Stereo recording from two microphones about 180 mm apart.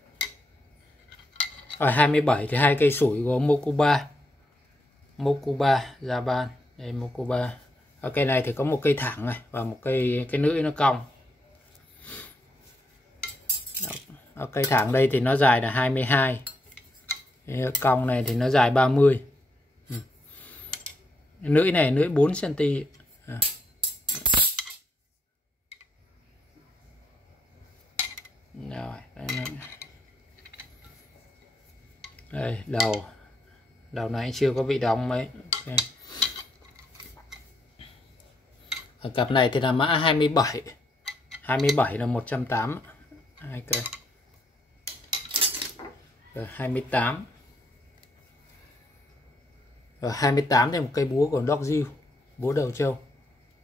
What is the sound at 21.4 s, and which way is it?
Speech, 10° left (ahead or behind).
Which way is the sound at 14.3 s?
15° left (ahead or behind).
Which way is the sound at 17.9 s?
10° left (ahead or behind).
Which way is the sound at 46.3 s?
10° left (ahead or behind).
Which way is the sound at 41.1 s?
5° left (ahead or behind).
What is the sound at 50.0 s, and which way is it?
Speech, 20° left (ahead or behind).